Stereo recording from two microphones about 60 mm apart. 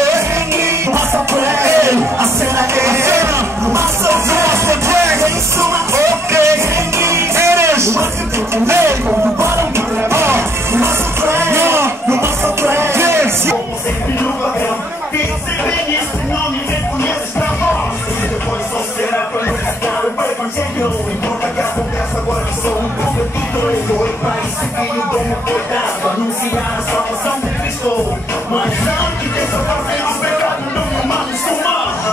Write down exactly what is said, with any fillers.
Massa brag, acena é massa brag, em suma, ok, eres, ei, para um ó, massa brag, no massa brag, como sempre no papel, tem que ser bem isso, não ninguém conhece pra voz, e depois só será quando ficar o pai contigo, não importa que aconteça agora que sou um competidor, eu vou para isso que eu dou uma cuidado, anunciar a salvação de Cristo, mas não que Deus só faz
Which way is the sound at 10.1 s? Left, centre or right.
Right.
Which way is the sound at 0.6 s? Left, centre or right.
Right.